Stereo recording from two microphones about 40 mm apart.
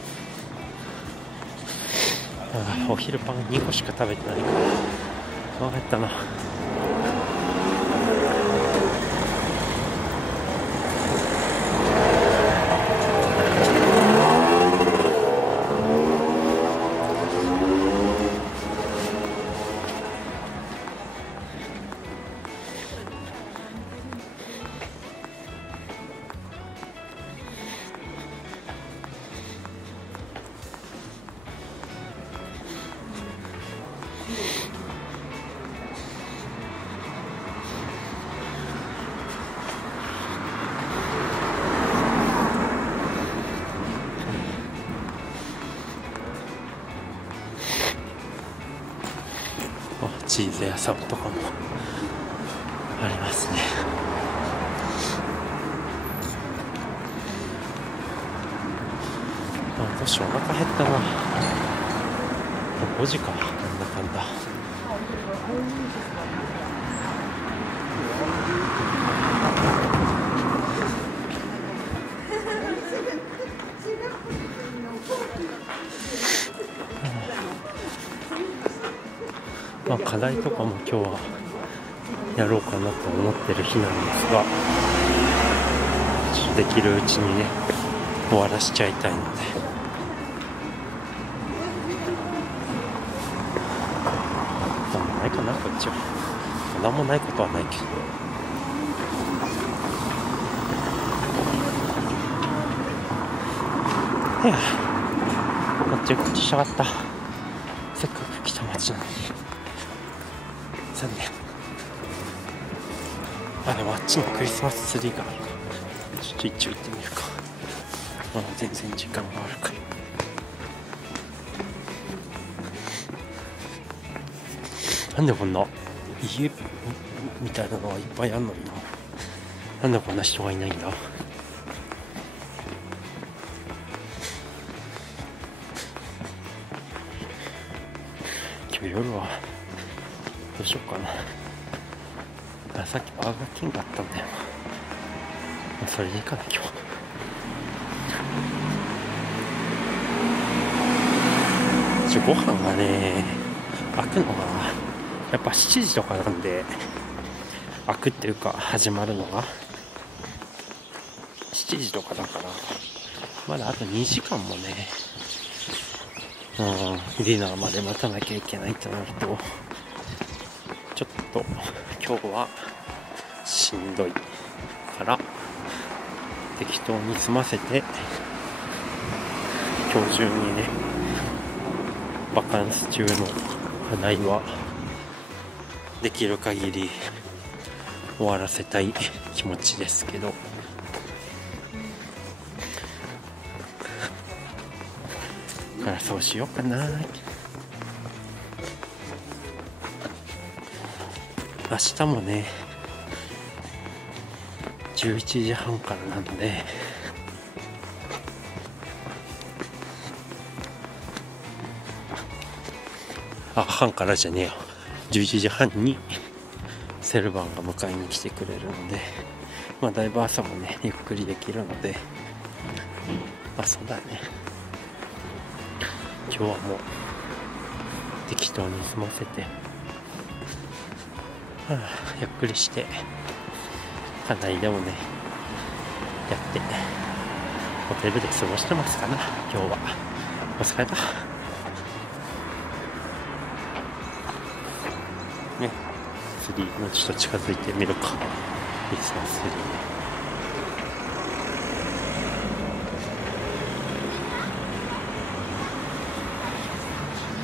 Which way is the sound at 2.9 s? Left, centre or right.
Centre.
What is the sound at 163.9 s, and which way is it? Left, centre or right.
Speech, right.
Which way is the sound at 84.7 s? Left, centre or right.
Right.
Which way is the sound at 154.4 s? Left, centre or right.
Right.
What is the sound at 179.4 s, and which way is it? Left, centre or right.
Air conditioning, right.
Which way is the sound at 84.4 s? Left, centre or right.
Right.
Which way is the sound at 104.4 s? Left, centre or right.
Left.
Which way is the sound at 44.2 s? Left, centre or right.
Left.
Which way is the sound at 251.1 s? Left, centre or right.
Right.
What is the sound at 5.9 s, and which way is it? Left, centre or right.
Speech, left.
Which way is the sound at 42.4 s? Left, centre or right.
Right.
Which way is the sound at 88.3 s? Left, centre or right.
Centre.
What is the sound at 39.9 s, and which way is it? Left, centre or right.
Vehicle, left.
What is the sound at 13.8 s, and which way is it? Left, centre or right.
Vehicle, right.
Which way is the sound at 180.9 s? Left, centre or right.
Right.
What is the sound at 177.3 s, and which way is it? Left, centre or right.
Speech, right.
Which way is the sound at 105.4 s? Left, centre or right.
Left.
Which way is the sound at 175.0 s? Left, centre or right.
Centre.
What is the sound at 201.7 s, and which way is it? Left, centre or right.
Speech, centre.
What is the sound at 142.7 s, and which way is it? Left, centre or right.
Speech, right.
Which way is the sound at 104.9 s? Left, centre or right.
Left.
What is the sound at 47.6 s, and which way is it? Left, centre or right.
Music, left.